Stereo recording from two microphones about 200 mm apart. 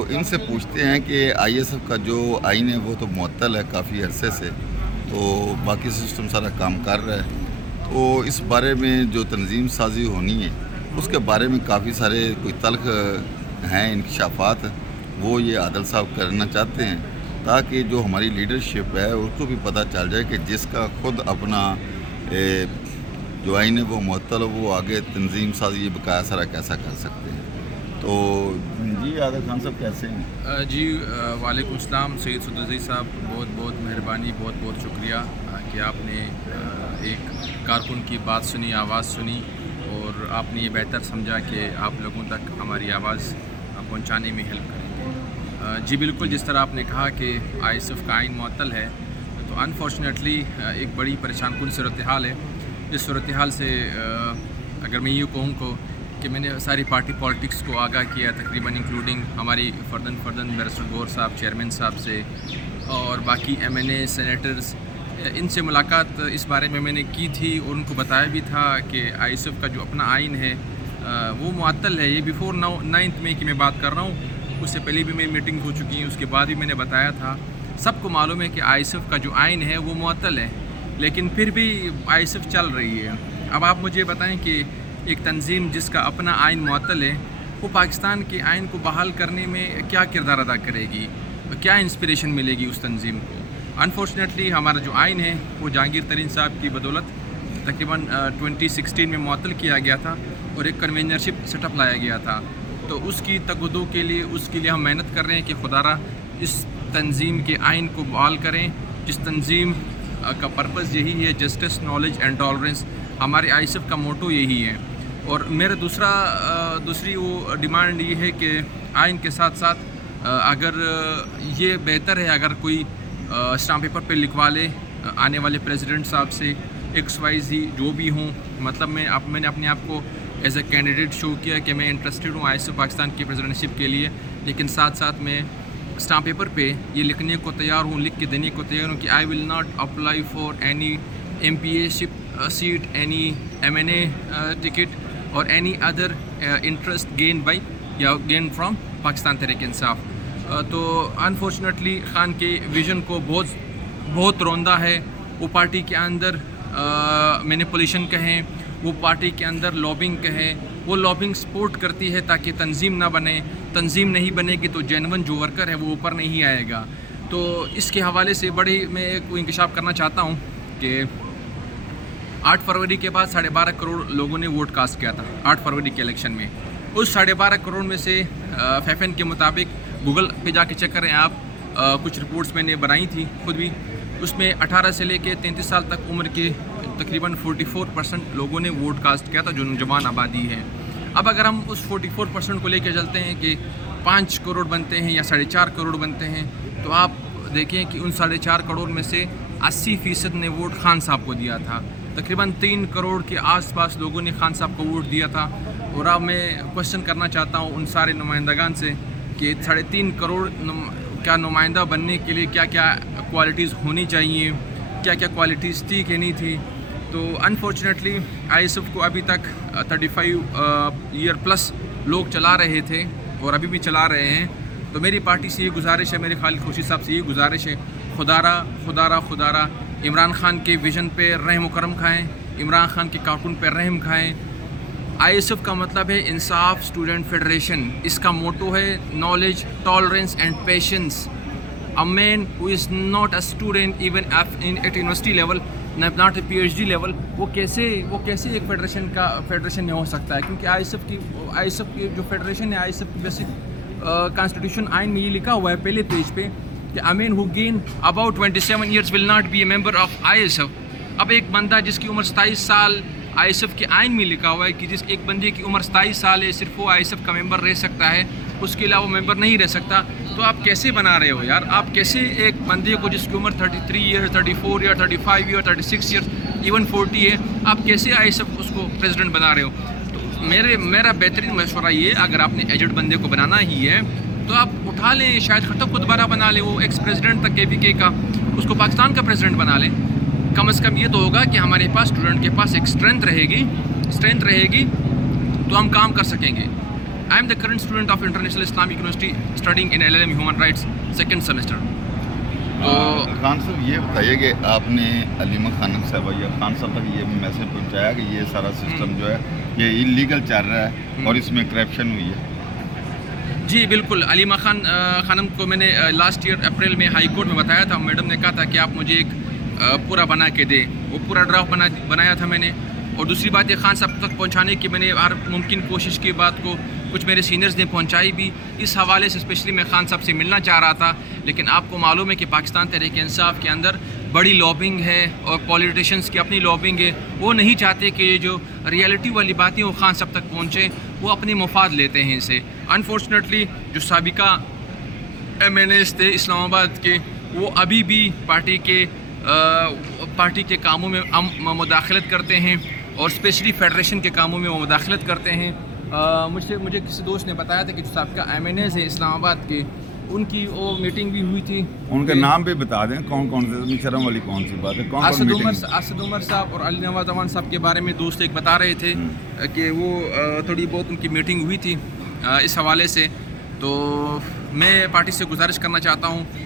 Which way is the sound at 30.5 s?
15° left (ahead or behind).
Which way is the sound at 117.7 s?
10° left (ahead or behind).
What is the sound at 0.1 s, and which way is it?
Speech, 5° right (ahead or behind).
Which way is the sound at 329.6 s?
15° left (ahead or behind).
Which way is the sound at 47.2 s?
10° left (ahead or behind).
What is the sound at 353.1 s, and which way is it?
Speech, 15° left (ahead or behind).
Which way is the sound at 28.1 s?
5° right (ahead or behind).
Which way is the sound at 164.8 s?
10° left (ahead or behind).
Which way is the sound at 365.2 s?
15° left (ahead or behind).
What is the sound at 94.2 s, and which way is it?
Speech, 15° left (ahead or behind).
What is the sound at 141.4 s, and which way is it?
A man's voice, 10° left (ahead or behind).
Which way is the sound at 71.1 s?
10° left (ahead or behind).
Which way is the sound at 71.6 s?
10° left (ahead or behind).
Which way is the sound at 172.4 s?
15° left (ahead or behind).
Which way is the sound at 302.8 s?
15° left (ahead or behind).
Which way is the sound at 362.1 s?
10° right (ahead or behind).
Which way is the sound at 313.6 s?
10° left (ahead or behind).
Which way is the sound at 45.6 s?
10° left (ahead or behind).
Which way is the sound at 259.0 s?
15° left (ahead or behind).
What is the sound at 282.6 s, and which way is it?
Speech, 15° left (ahead or behind).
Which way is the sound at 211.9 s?
10° left (ahead or behind).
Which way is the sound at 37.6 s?
15° left (ahead or behind).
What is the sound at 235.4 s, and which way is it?
Speech, 15° left (ahead or behind).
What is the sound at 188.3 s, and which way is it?
Speech, 10° left (ahead or behind).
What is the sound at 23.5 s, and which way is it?
Speech, 5° right (ahead or behind).